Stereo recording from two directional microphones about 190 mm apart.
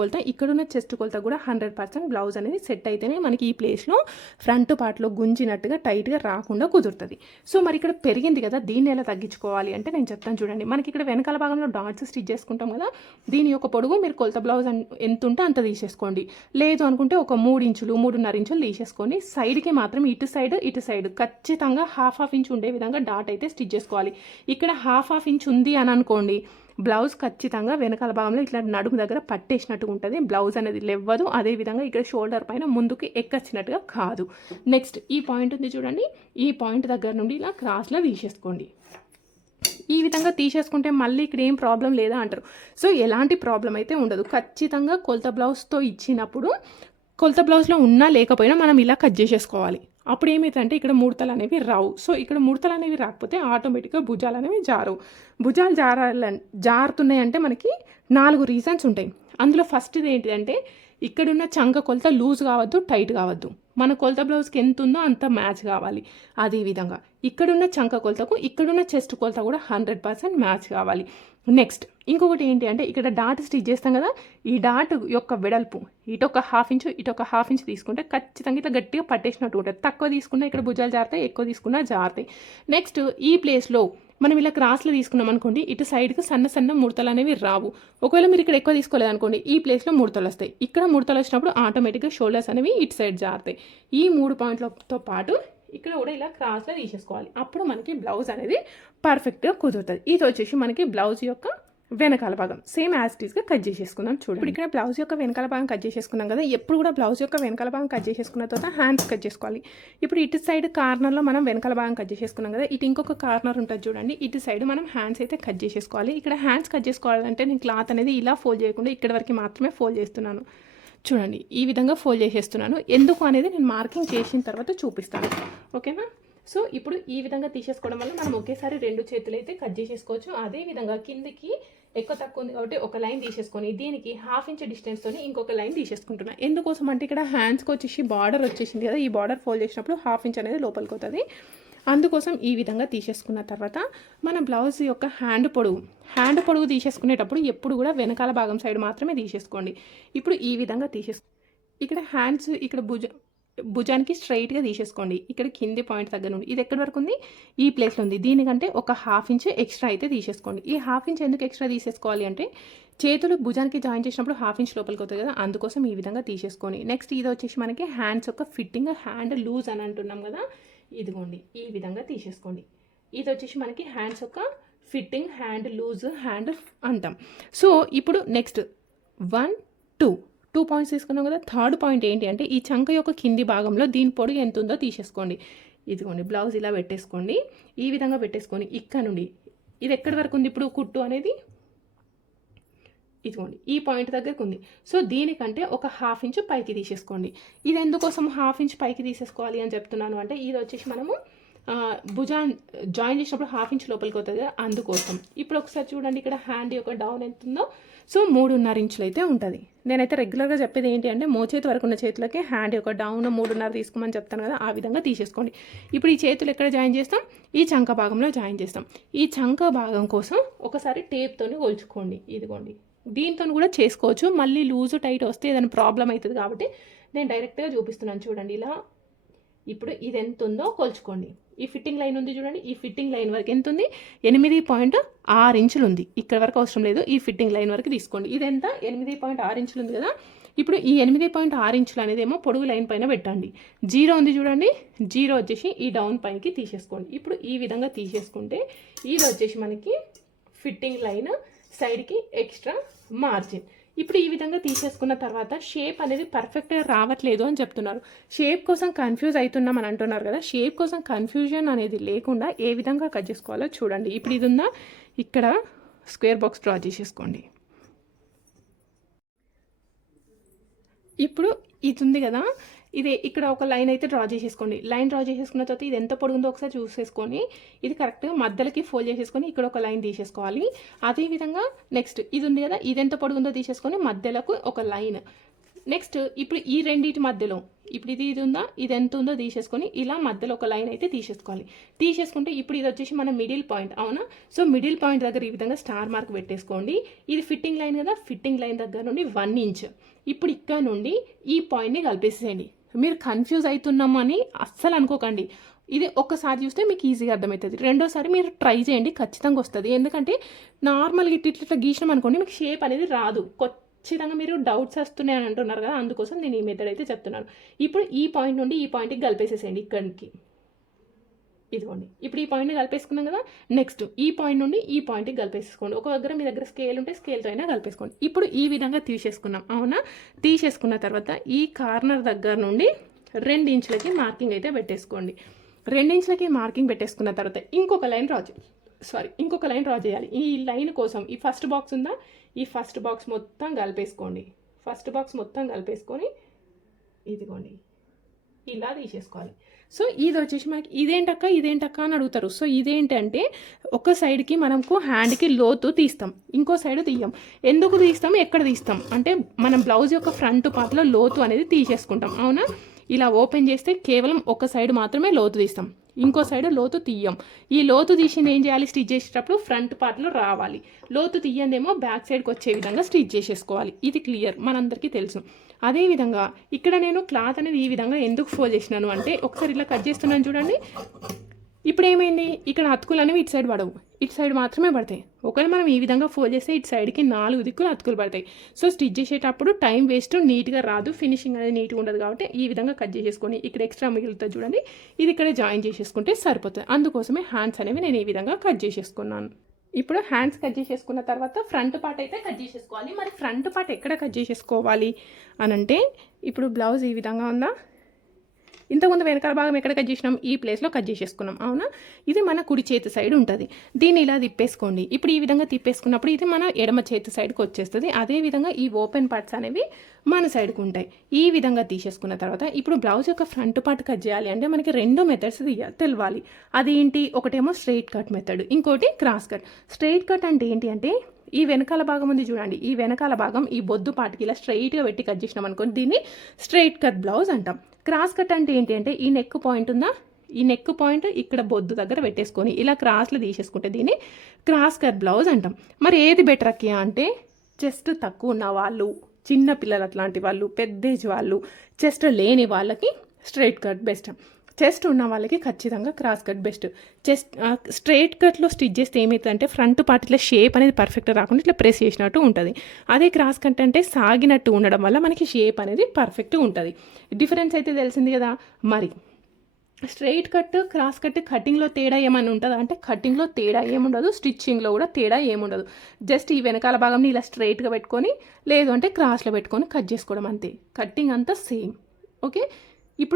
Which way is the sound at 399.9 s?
5° left (ahead or behind).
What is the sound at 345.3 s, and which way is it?
A woman's voice, 35° right (ahead or behind).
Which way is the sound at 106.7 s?
35° right (ahead or behind).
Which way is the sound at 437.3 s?
20° right (ahead or behind).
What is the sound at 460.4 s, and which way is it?
Speech, 45° right (ahead or behind).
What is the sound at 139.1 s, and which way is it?
Speech, 10° right (ahead or behind).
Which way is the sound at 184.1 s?
30° right (ahead or behind).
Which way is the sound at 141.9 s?
30° left (ahead or behind).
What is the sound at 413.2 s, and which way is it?
A woman's voice, 55° right (ahead or behind).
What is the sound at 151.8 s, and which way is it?
Speech, 20° right (ahead or behind).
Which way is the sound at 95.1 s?
40° right (ahead or behind).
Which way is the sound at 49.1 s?
40° right (ahead or behind).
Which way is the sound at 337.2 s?
25° right (ahead or behind).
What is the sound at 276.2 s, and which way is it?
A woman's voice, 35° right (ahead or behind).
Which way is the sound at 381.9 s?
35° right (ahead or behind).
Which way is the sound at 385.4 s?
50° right (ahead or behind).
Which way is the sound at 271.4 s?
35° right (ahead or behind).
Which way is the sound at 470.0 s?
40° right (ahead or behind).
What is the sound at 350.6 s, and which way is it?
A woman's voice, 30° right (ahead or behind).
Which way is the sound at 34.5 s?
25° left (ahead or behind).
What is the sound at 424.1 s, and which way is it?
Speech, 20° right (ahead or behind).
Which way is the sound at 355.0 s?
Centre (ahead or behind).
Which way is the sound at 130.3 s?
20° right (ahead or behind).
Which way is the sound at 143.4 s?
25° left (ahead or behind).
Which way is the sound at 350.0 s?
15° right (ahead or behind).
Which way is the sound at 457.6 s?
40° right (ahead or behind).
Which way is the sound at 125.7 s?
45° right (ahead or behind).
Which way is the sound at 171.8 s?
40° right (ahead or behind).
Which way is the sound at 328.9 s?
50° right (ahead or behind).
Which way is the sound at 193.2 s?
35° right (ahead or behind).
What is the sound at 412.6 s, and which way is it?
Speech, 30° right (ahead or behind).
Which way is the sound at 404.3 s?
35° right (ahead or behind).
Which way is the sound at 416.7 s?
30° right (ahead or behind).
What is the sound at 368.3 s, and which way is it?
A woman's voice, 25° right (ahead or behind).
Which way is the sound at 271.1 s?
20° right (ahead or behind).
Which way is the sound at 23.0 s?
20° right (ahead or behind).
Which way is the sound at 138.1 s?
35° left (ahead or behind).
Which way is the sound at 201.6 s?
35° right (ahead or behind).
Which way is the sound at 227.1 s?
40° right (ahead or behind).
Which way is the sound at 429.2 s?
25° right (ahead or behind).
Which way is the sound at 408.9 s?
15° right (ahead or behind).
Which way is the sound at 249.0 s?
50° right (ahead or behind).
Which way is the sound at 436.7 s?
35° right (ahead or behind).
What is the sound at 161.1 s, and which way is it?
Speech, 15° right (ahead or behind).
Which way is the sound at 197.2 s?
20° right (ahead or behind).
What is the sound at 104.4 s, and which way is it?
Speech, centre (ahead or behind).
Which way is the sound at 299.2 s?
40° right (ahead or behind).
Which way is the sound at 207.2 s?
35° right (ahead or behind).